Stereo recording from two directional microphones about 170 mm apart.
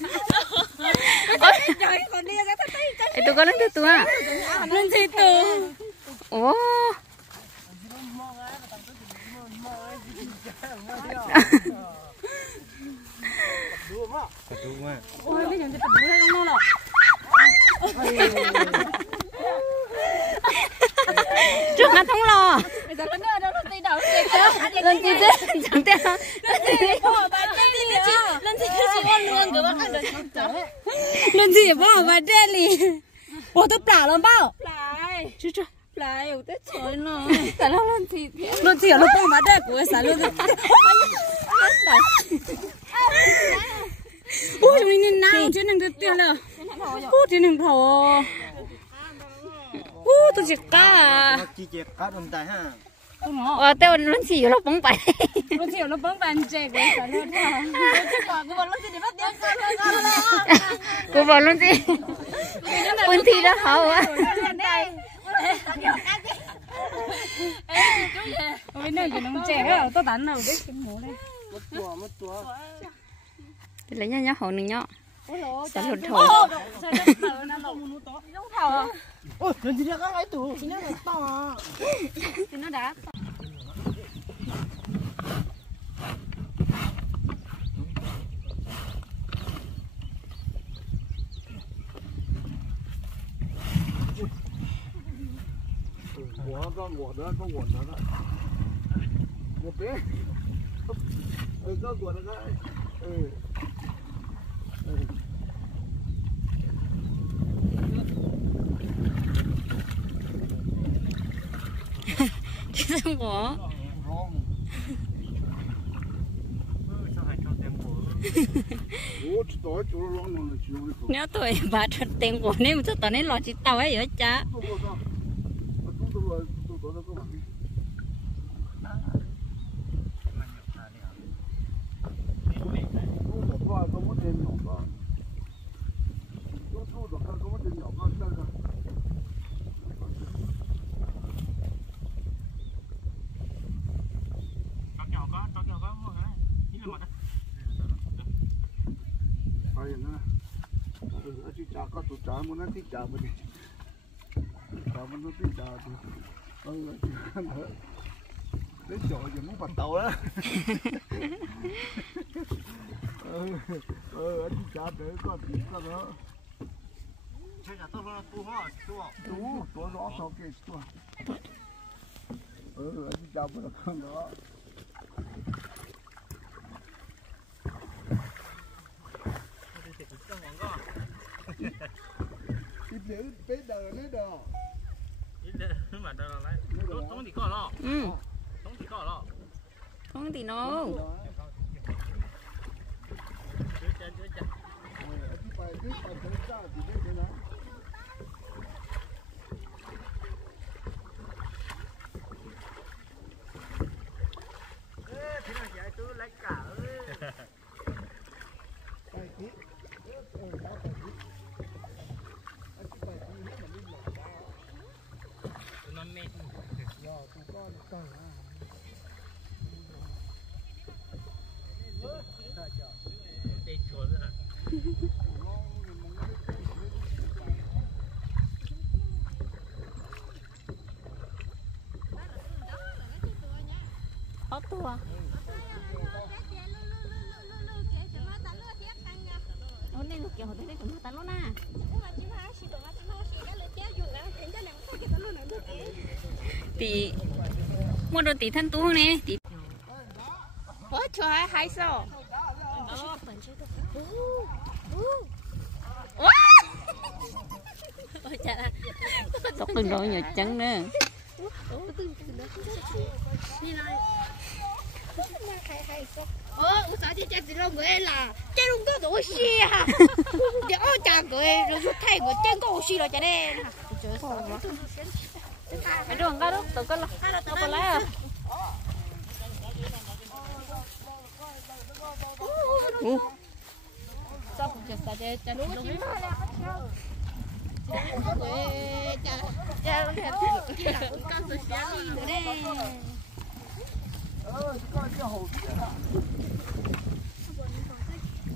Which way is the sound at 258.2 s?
90° left.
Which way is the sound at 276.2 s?
5° left (ahead or behind).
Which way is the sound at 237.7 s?
20° right (ahead or behind).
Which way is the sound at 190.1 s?
10° right (ahead or behind).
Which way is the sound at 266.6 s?
90° left.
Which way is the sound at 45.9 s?
80° left.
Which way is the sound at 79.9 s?
25° right (ahead or behind).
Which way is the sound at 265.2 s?
45° left (ahead or behind).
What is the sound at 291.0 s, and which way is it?
Speech, 80° left.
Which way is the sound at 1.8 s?
80° left.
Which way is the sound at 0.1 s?
40° left (ahead or behind).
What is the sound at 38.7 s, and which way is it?
Speech, 70° left (ahead or behind).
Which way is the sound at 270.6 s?
55° left (ahead or behind).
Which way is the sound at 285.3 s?
50° right (ahead or behind).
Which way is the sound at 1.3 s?
90° left.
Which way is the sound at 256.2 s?
65° left (ahead or behind).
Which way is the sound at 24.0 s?
60° left (ahead or behind).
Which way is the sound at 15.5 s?
90° left.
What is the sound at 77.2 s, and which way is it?
Speech, 30° left (ahead or behind).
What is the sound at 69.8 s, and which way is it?
Speech, 75° left (ahead or behind).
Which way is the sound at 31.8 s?
60° left (ahead or behind).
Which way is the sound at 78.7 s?
10° left (ahead or behind).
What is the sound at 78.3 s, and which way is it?
Speech, centre (ahead or behind).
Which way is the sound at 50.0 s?
50° left (ahead or behind).